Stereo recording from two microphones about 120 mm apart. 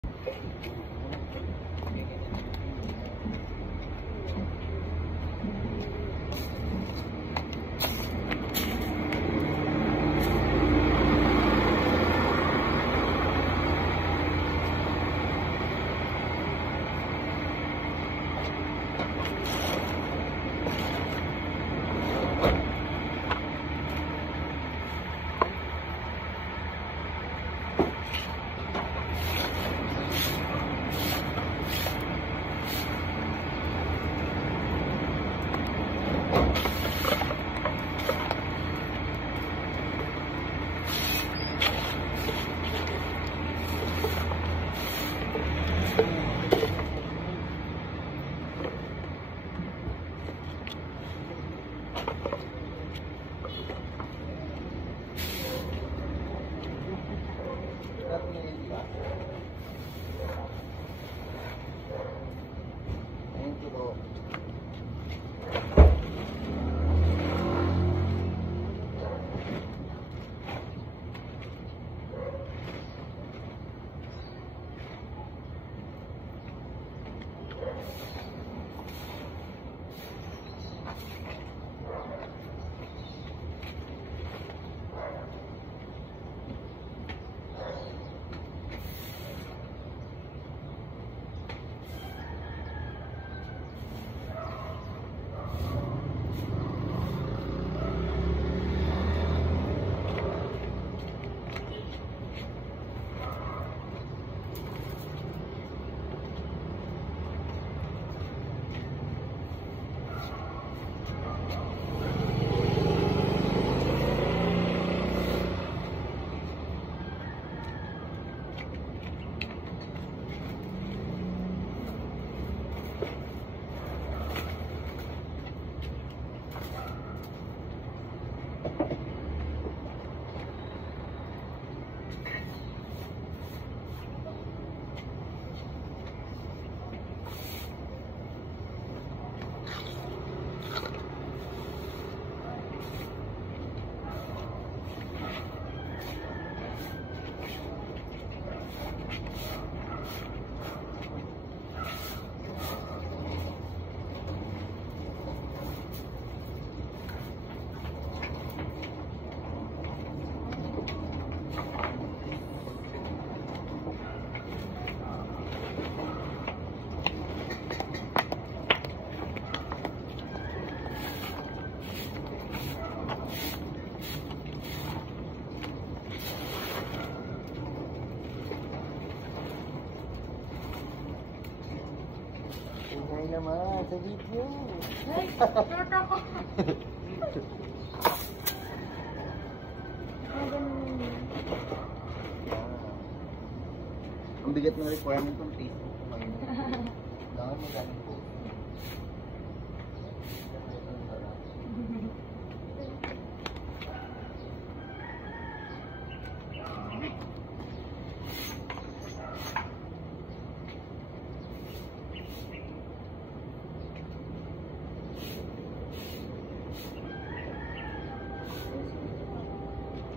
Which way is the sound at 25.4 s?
15° left (ahead or behind).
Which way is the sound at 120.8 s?
15° left (ahead or behind).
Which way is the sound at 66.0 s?
15° left (ahead or behind).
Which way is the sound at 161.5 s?
20° left (ahead or behind).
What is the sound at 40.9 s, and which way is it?
Vehicle, 15° left (ahead or behind).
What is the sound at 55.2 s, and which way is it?
Vehicle, 15° left (ahead or behind).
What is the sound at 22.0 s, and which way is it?
Vehicle, 15° left (ahead or behind).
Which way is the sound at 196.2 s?
20° left (ahead or behind).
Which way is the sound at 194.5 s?
20° left (ahead or behind).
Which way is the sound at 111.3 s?
15° left (ahead or behind).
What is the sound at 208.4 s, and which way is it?
Filing, 15° left (ahead or behind).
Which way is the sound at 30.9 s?
15° left (ahead or behind).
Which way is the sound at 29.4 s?
15° left (ahead or behind).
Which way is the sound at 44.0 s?
15° left (ahead or behind).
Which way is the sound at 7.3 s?
20° left (ahead or behind).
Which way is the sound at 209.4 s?
15° left (ahead or behind).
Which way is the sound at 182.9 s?
15° left (ahead or behind).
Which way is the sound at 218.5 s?
15° left (ahead or behind).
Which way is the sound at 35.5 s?
15° left (ahead or behind).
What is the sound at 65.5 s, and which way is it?
Cupboard open or close, 15° left (ahead or behind).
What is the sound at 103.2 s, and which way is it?
Vehicle, 15° left (ahead or behind).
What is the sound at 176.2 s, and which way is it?
Vehicle, 15° left (ahead or behind).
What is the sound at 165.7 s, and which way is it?
Train, 15° left (ahead or behind).